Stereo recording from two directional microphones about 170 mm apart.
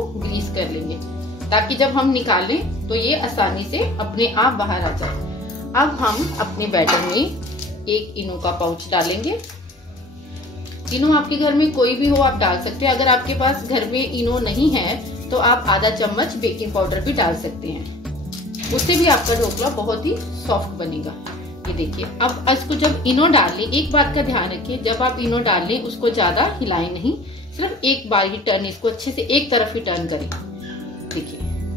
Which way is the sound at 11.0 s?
20° left (ahead or behind).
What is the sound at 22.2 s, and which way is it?
A woman's voice, 35° left (ahead or behind).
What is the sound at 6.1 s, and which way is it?
A woman's voice, 20° left (ahead or behind).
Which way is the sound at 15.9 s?
25° left (ahead or behind).